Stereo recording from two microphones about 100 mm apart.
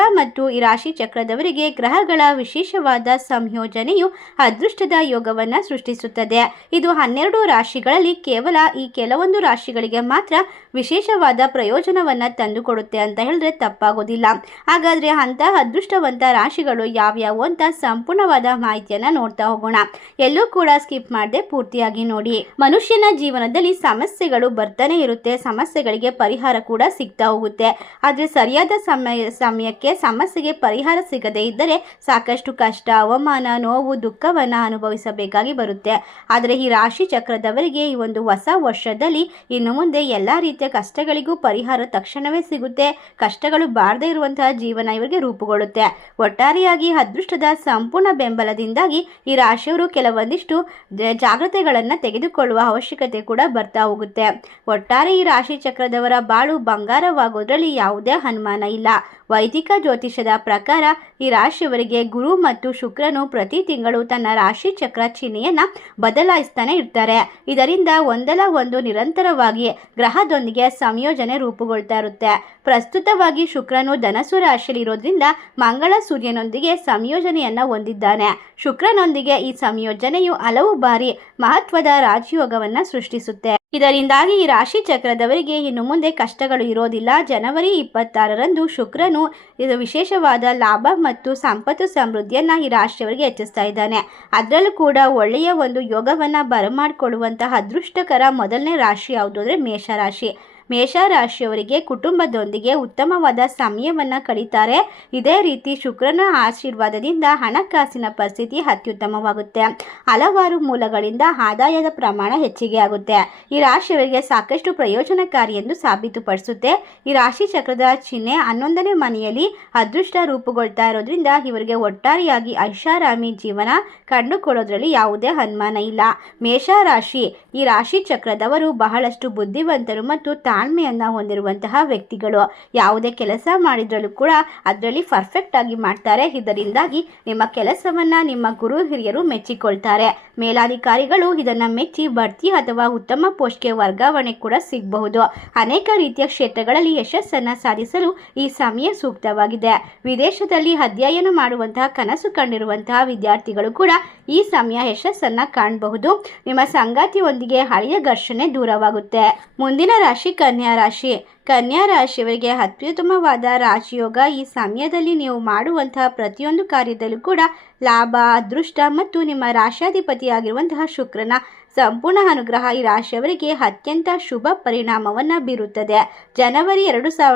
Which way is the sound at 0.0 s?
15° right (ahead or behind).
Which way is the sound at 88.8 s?
20° right (ahead or behind).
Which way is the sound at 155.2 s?
15° right (ahead or behind).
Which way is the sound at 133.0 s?
20° right (ahead or behind).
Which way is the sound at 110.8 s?
20° right (ahead or behind).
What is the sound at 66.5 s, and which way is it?
A woman's voice, 20° right (ahead or behind).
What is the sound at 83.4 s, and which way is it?
A woman's voice, 5° right (ahead or behind).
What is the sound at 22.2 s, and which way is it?
A woman's voice, 15° right (ahead or behind).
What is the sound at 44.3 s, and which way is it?
A woman's voice, 15° right (ahead or behind).